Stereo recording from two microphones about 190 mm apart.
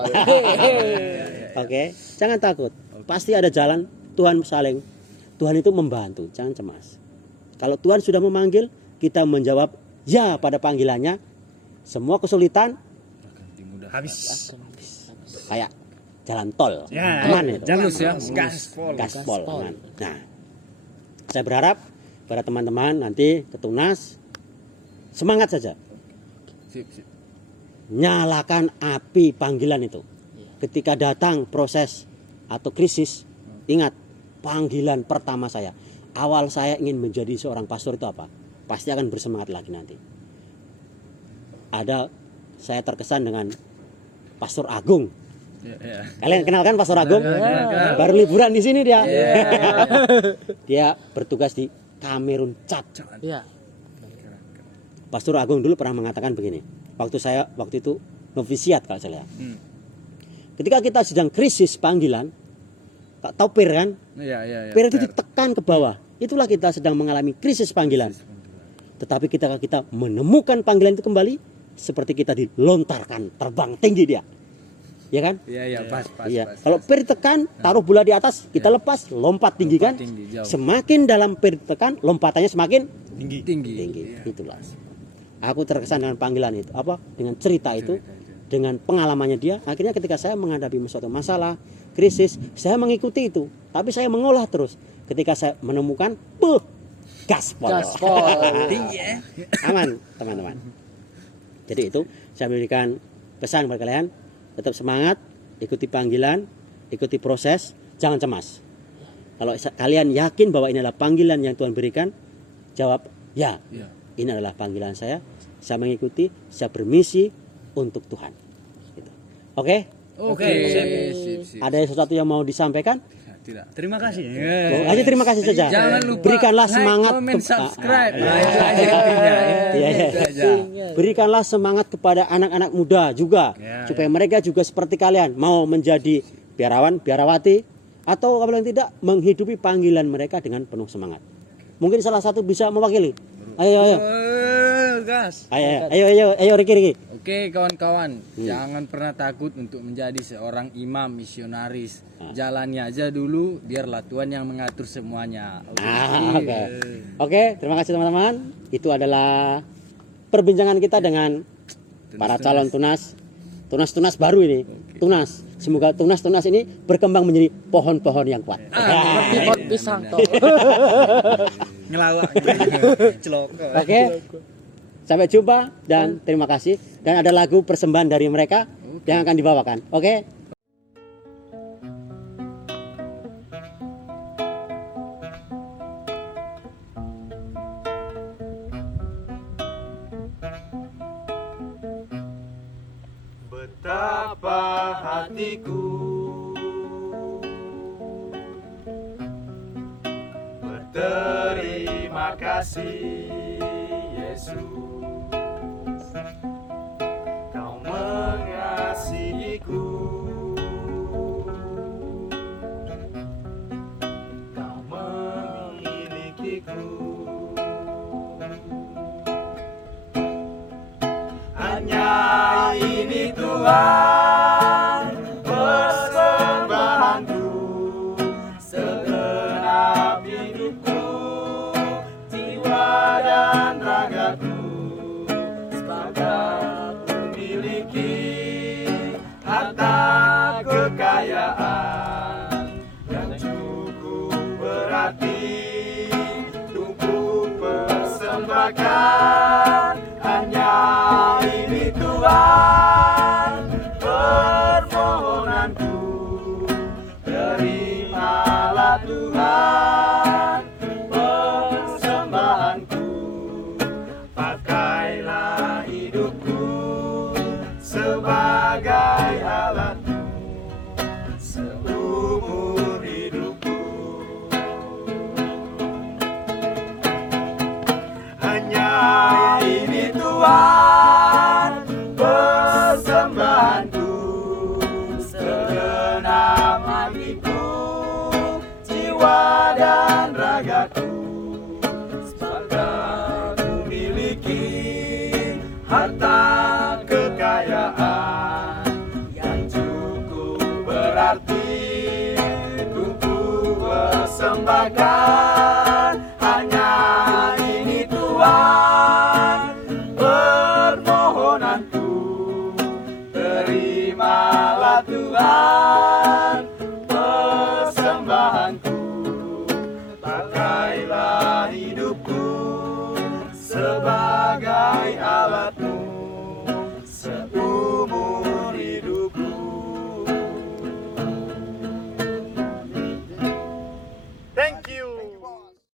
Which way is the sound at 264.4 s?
10° right (ahead or behind).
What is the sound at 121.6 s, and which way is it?
Speech, 35° left (ahead or behind).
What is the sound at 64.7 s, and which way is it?
A man's voice, 40° left (ahead or behind).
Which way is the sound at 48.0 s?
40° left (ahead or behind).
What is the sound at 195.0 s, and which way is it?
Mantra, 10° left (ahead or behind).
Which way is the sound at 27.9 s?
40° left (ahead or behind).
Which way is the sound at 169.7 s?
25° right (ahead or behind).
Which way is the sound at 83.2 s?
50° right (ahead or behind).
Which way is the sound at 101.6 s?
40° left (ahead or behind).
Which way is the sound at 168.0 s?
40° left (ahead or behind).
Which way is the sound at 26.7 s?
55° right (ahead or behind).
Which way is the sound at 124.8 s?
35° left (ahead or behind).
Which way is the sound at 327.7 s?
15° left (ahead or behind).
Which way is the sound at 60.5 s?
35° left (ahead or behind).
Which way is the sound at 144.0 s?
50° right (ahead or behind).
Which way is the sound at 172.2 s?
30° left (ahead or behind).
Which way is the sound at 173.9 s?
45° left (ahead or behind).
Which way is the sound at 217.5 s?
10° right (ahead or behind).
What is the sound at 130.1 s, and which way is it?
Speech, 55° right (ahead or behind).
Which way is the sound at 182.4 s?
10° right (ahead or behind).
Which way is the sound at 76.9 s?
40° left (ahead or behind).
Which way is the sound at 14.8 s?
35° left (ahead or behind).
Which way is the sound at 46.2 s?
40° left (ahead or behind).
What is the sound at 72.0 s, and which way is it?
Speech, 40° left (ahead or behind).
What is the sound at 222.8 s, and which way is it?
Music, 5° right (ahead or behind).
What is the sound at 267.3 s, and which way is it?
Music, 5° right (ahead or behind).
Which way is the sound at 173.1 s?
50° right (ahead or behind).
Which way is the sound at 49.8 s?
25° right (ahead or behind).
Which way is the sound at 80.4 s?
40° left (ahead or behind).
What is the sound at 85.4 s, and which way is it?
Speech, 40° left (ahead or behind).